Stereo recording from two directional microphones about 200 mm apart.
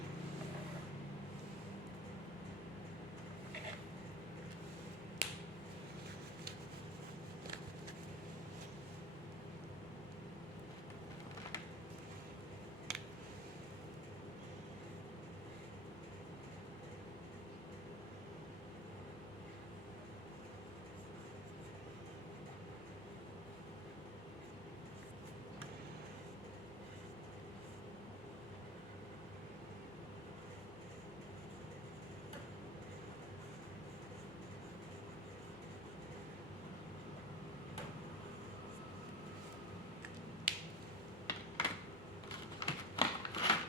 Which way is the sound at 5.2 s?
30° right (ahead or behind).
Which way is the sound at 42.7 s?
25° left (ahead or behind).